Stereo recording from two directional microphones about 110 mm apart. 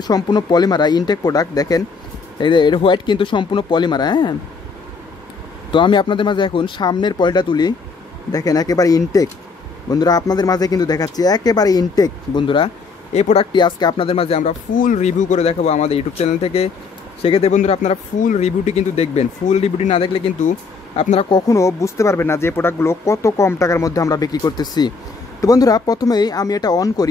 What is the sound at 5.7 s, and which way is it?
Speech, 50° left (ahead or behind).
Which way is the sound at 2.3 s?
45° left (ahead or behind).